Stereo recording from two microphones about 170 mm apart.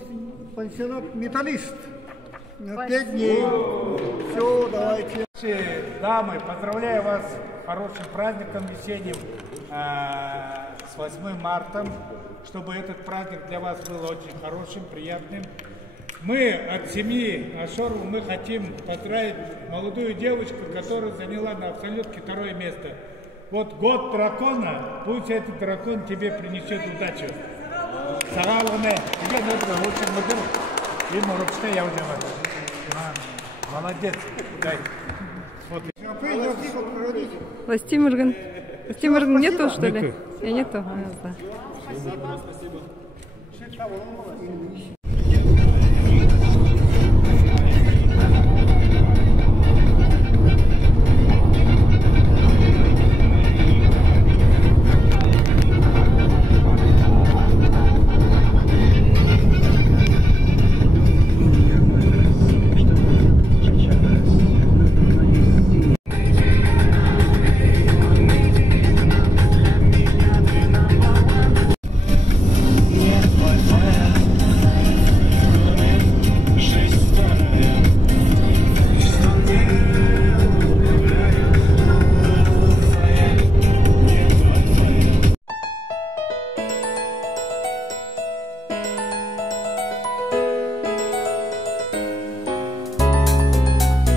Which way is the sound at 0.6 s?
5° right (ahead or behind).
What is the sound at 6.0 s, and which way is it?
A man's voice, 20° right (ahead or behind).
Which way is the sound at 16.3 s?
70° right (ahead or behind).